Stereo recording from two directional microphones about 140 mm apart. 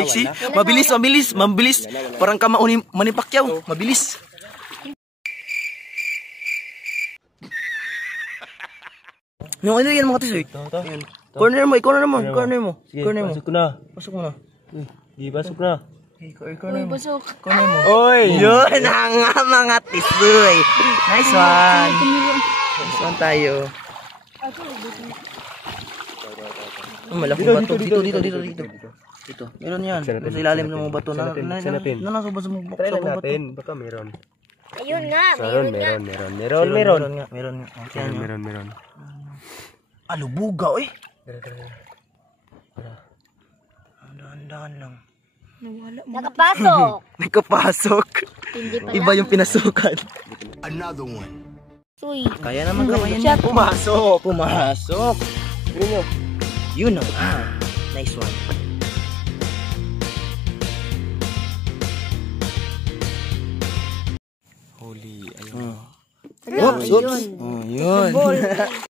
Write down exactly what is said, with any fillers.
See? Mabilis, mabilis, mabilis. Parang kamao ni Manny Pacquiao. Mabilis. Yung ano yan mga tisoy? Corner mo, corner mo, corner mo. Corner mo. Pasok ko na. Pasok mo na. Di pasok na. Corner mo. Corner mo. Oy! Yun ang mga tisoy. Nice one. Nice one tayo. Malaki bato. Dito, dito, dito, dito. Dito. Meron yan. Sa ilalim ng mga bato. Nanasabas sa mga bato. Baka meron. Ayun nga, meron nga. Meron, meron, meron. Meron, meron. Meron, meron. Alubuga, eh. Dahan-dahan lang. Nakapasok. Nakapasok. Iba yung pinasukan. Another one. Uy. Kaya naman kamayan niya. Pumasok. Pumasok. Yun yun. Yun o. Ah. Nice one. Holy. Ayun. Oops. Oops. Oh, yun.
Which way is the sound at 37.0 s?
15° right (ahead or behind).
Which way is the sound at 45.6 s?
90° right.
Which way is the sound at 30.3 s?
15° right (ahead or behind).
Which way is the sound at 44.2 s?
10° right (ahead or behind).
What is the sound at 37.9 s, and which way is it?
Speech, 15° left (ahead or behind).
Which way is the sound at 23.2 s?
10° right (ahead or behind).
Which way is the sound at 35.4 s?
25° left (ahead or behind).